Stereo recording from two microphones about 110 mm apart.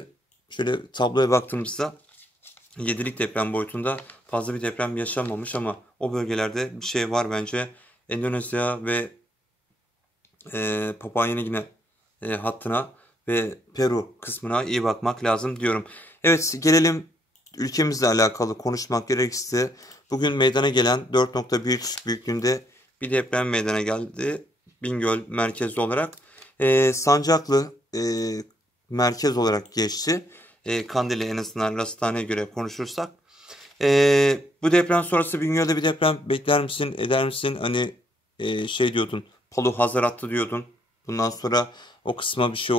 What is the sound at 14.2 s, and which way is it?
Speech, 15° left (ahead or behind).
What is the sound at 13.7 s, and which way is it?
Speech, 35° left (ahead or behind).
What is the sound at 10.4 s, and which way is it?
Speech, 20° left (ahead or behind).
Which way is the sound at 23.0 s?
10° left (ahead or behind).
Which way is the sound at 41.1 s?
35° left (ahead or behind).